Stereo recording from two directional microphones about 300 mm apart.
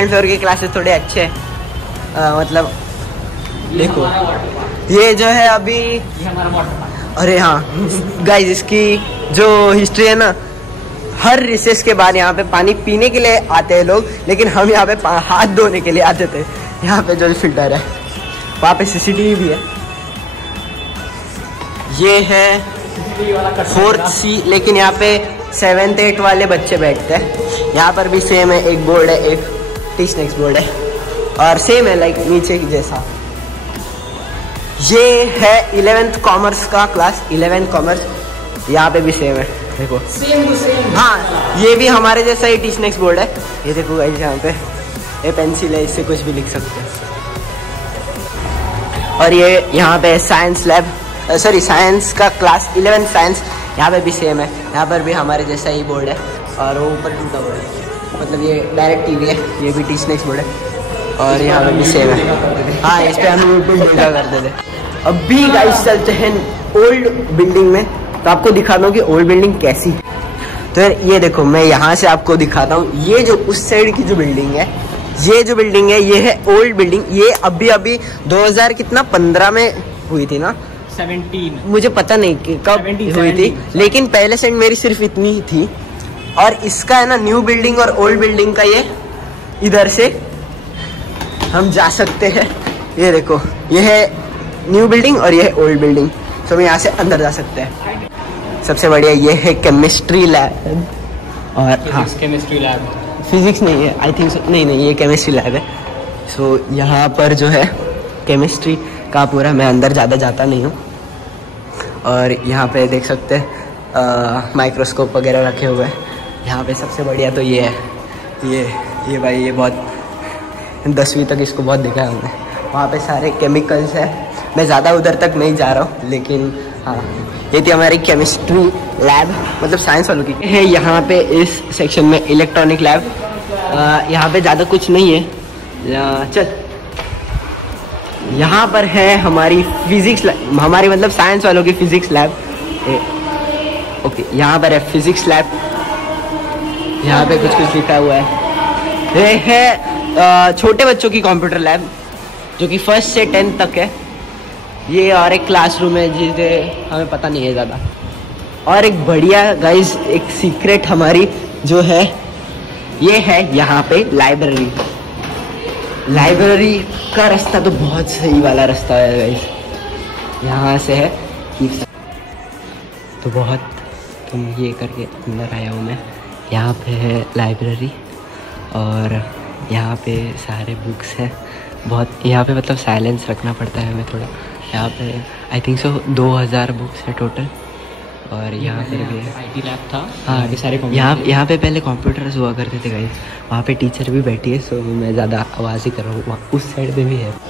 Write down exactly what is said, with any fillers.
Floor के classes थोड़े अच्छे आ, मतलब देखो ये जो है अभी ये हमारा वाटर पार्क। अरे हाँ गाइस, इसकी जो हिस्ट्री है ना, हर रिसेस के बाद यहाँ पे पानी पीने के लिए आते हैं लोग, लेकिन हम यहाँ पे हाथ धोने के लिए आते थे। यहाँ पे जो फिल्टर है, वहाँ पे सीसीटीवी भी है। ये है फोर्थ सी, लेकिन यहाँ पे सेवेंथ एट वाले बच्चे बैठते हैं। यहाँ पर भी सेम है, एक बोर्ड है, एक टी स्नैक्स बोर्ड है और सेम है लाइक नीचे जैसा। ये है इलेवेंथ कॉमर्स का क्लास, इलेवेंथ कॉमर्स। यहाँ पे भी सेम है, देखो सेम टू सेम। हाँ, ये भी हमारे जैसा ही टी स्नैक्स बोर्ड है। ये देखो गाइस, यहाँ पे ये पेंसिल है, इससे कुछ भी लिख सकते हैं। और ये यहाँ पे साइंस लैब, सॉरी साइंस का क्लास, इलेवेंथ साइंस। यहाँ पे भी सेम है, यहाँ पर भी हमारे जैसा ही बोर्ड है और वो ऊपर टूटा हुआ है, मतलब ये डायरेक्ट टीवी है। ये भी टी स्नैक्स बोर्ड है और यहाँ पे भी सेम है। हाँ, इस पर हम यूट्यूब देखा करते थे। अभी गाइस चलते हैं ओल्ड बिल्डिंग में, तो आपको दिखाता हूँ कि ओल्ड बिल्डिंग कैसी। तो ये देखो, मैं यहाँ से आपको दिखाता हूँ। ये जो उस साइड की जो बिल्डिंग है, ये जो बिल्डिंग है, ये है ओल्ड बिल्डिंग। ये अभी अभी दो हज़ार कितना पंद्रह में हुई थी ना, सत्रह, मुझे पता नहीं कि कब हुई थी, लेकिन पहले से मेरी सिर्फ इतनी ही थी। और इसका है ना न्यू बिल्डिंग और ओल्ड बिल्डिंग का, ये इधर से हम जा सकते हैं। ये देखो, ये है न्यू बिल्डिंग और ये है ओल्ड बिल्डिंग, तो हम यहाँ से अंदर जा सकते हैं। सबसे बढ़िया ये है केमिस्ट्री लैब, और हाँ केमिस्ट्री लैब, फिजिक्स नहीं है आई थिंक, नहीं नहीं ये केमिस्ट्री लैब है। सो so, यहाँ पर जो है केमिस्ट्री का पूरा, मैं अंदर ज़्यादा जाता नहीं हूँ। और यहाँ पे देख सकते हैं माइक्रोस्कोप वगैरह रखे हुए हैं। यहाँ पे सबसे बढ़िया तो ये है, ये ये भाई ये बहुत दसवीं तक इसको बहुत देखा है हमने। वहाँ पे सारे केमिकल्स है, मैं ज़्यादा उधर तक नहीं जा रहा हूँ, लेकिन हाँ ये थी हमारी केमिस्ट्री लैब, मतलब साइंस वालों की है। यहाँ पे इस सेक्शन में इलेक्ट्रॉनिक लैब, यहाँ पे ज़्यादा कुछ नहीं है। चल, यहाँ पर है हमारी फिजिक्स, हमारी मतलब साइंस वालों की फिजिक्स लैब। ओके, यहाँ पर है फिजिक्स लैब, यहाँ पे कुछ कुछ लिखा हुआ है। ये है छोटे बच्चों की कंप्यूटर लैब, जो कि फर्स्ट से टेंथ तक है। ये और एक क्लासरूम है जिसे हमें पता नहीं है ज़्यादा। और एक बढ़िया गाइस, एक सीक्रेट हमारी जो है, ये है यहाँ पे लाइब्रेरी। लाइब्रेरी का रास्ता तो बहुत सही वाला रास्ता है गाइस, यहाँ से है तो बहुत, तुम ये करके अंदर आया हूँ मैं। यहाँ पे है लाइब्रेरी और यहाँ पे सारे बुक्स हैं बहुत। यहाँ पे मतलब साइलेंस रखना पड़ता है हमें थोड़ा। यहाँ पे आई थिंक सो दो हज़ार बुक्स है टोटल। और यहाँ पे भी आईटी लैब था। हाँ, ये सारे यहाँ यहाँ पे पहले कंप्यूटर्स हुआ करते थे गाइस। वहाँ पे टीचर भी बैठी है, सो मैं ज़्यादा आवाज़ ही कर रहा हूँ। उस साइड पे भी है।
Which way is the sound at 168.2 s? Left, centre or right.
Centre.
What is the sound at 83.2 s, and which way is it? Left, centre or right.
A man's voice, centre.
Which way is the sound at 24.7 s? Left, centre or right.
Centre.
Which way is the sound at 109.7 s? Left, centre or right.
Centre.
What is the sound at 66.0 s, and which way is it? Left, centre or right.
A man's voice, centre.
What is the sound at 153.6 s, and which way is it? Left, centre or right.
A man's voice, centre.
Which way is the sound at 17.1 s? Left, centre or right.
Centre.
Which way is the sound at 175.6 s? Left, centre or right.
Centre.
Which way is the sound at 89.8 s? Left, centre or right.
Centre.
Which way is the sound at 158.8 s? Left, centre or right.
Centre.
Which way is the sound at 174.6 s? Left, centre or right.
Centre.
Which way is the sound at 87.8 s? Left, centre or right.
Centre.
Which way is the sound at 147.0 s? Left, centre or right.
Centre.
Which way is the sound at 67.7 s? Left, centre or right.
Centre.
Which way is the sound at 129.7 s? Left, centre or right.
Centre.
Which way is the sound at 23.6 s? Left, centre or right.
Centre.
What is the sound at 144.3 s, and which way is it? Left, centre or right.
A man's voice, centre.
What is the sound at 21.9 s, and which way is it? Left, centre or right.
A woman's voice, centre.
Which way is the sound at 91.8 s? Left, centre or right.
Centre.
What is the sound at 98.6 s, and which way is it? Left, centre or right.
A man's voice, centre.